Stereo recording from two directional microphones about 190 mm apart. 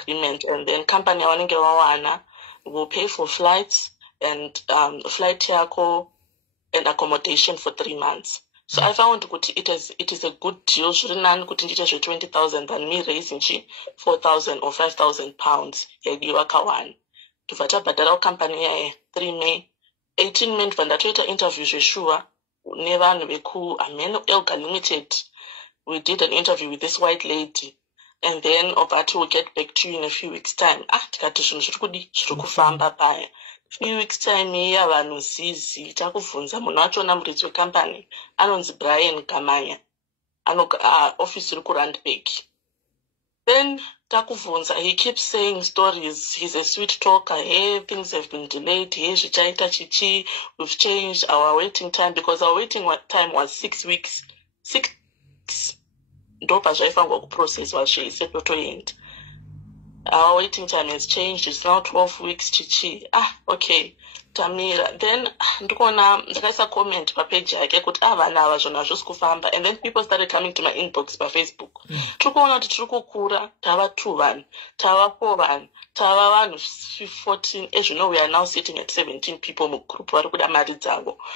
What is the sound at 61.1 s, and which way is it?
Speech, 30° left (ahead or behind).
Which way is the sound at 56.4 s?
30° left (ahead or behind).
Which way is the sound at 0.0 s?
30° left (ahead or behind).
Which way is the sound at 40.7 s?
30° left (ahead or behind).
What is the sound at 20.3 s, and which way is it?
Speech, 30° left (ahead or behind).